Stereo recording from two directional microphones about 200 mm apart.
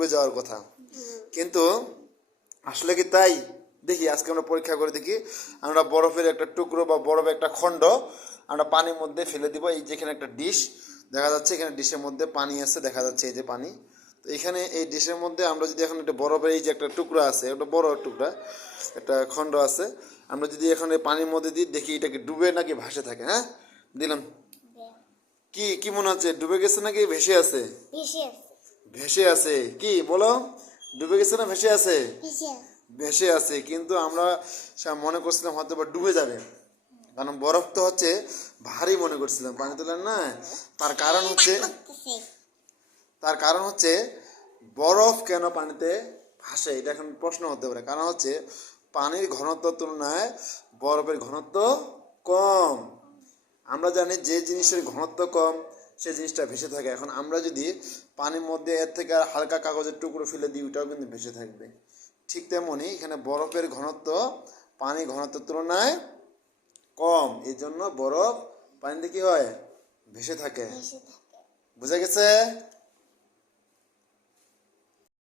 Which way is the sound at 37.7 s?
10° left (ahead or behind).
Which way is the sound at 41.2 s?
5° right (ahead or behind).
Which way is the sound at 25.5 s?
5° left (ahead or behind).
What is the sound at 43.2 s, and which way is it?
Speech, 15° left (ahead or behind).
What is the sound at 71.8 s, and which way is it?
A man's voice, 15° left (ahead or behind).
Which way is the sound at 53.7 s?
15° left (ahead or behind).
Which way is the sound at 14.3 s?
5° left (ahead or behind).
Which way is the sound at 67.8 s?
15° left (ahead or behind).